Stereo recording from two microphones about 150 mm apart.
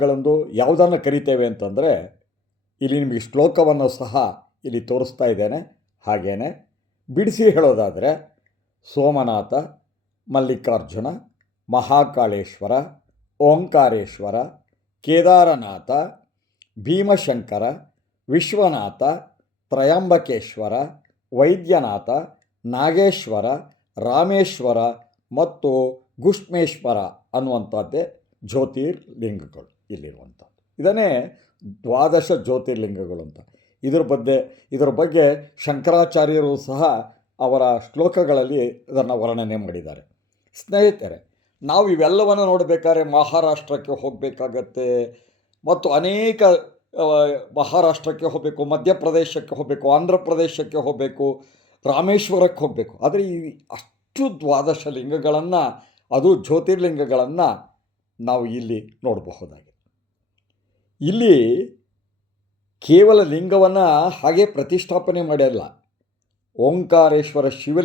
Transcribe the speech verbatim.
ಗಳಂದು ಯಾವುದನ್ನು ಕರಿತೇವೆ ಅಂತಂದರೆ ಇಲ್ಲಿ ನಿಮಗೆ ಶ್ಲೋಕವನ್ನು ಸಹ ಇಲ್ಲಿ ತೋರಿಸ್ತಾ ಇದ್ದೇನೆ. ಹಾಗೇನೆ ಬಿಡಿಸಿ ಹೇಳೋದಾದರೆ ಸೋಮನಾಥ, ಮಲ್ಲಿಕಾರ್ಜುನ, ಮಹಾಕಾಳೇಶ್ವರ, ಓಂಕಾರೇಶ್ವರ, ಕೇದಾರನಾಥ, ಭೀಮಶಂಕರ, ವಿಶ್ವನಾಥ, ತ್ರಯಂಬಕೇಶ್ವರ, ವೈದ್ಯನಾಥ, ನಾಗೇಶ್ವರ, ರಾಮೇಶ್ವರ ಮತ್ತು ಗುಷ್ಮೇಶ್ವರ ಅನ್ನುವಂಥದ್ದೇ ಜ್ಯೋತಿರ್ಲಿಂಗಗಳು ಇಲ್ಲಿರುವಂಥದ್ದು. ಇದನ್ನೇ ದ್ವಾದಶ ಜ್ಯೋತಿರ್ಲಿಂಗಗಳು ಅಂತ. ಇದರ ಬಗ್ಗೆ ಇದರ ಬಗ್ಗೆ ಶಂಕರಾಚಾರ್ಯರು ಸಹ ಅವರ ಶ್ಲೋಕಗಳಲ್ಲಿ ಇದನ್ನು ವರ್ಣನೆ ಮಾಡಿದ್ದಾರೆ. ಸ್ನೇಹಿತರೆ, ನಾವು ಇವೆಲ್ಲವನ್ನು ನೋಡಬೇಕಾದ್ರೆ ಮಹಾರಾಷ್ಟ್ರಕ್ಕೆ ಹೋಗಬೇಕಾಗತ್ತೆ ಮತ್ತು ಅನೇಕ ಮಹಾರಾಷ್ಟ್ರಕ್ಕೆ ಹೋಗಬೇಕು, ಮಧ್ಯಪ್ರದೇಶಕ್ಕೆ ಹೋಗಬೇಕು, ಆಂಧ್ರ ಪ್ರದೇಶಕ್ಕೆ ಹೋಗಬೇಕು, ರಾಮೇಶ್ವರಕ್ಕೆ ಹೋಗಬೇಕು. ಆದರೆ ಈ ಅಷ್ಟು ದ್ವಾದಶ ಲಿಂಗಗಳನ್ನು, ಅದು ಜ್ಯೋತಿರ್ಲಿಂಗಗಳನ್ನು ನಾವು ಇಲ್ಲಿ ನೋಡಬಹುದಾಗಿದೆ. ಇಲ್ಲಿ ಕೇವಲ ಲಿಂಗವನ್ನು ಹಾಗೆ ಪ್ರತಿಷ್ಠಾಪನೆ ಮಾಡಿಲ್ಲ. ಓಂಕಾರೇಶ್ವರ ಶಿವ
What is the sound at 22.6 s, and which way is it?
A man's voice, 30° left (ahead or behind).